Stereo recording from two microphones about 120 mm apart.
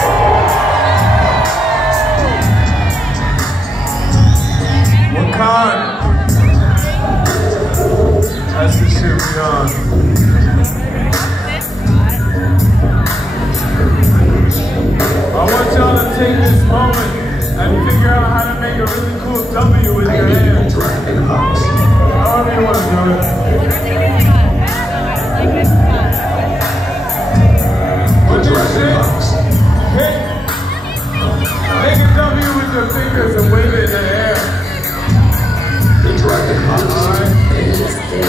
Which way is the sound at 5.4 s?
Centre (ahead or behind).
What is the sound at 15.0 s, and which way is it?
Music, 25° left (ahead or behind).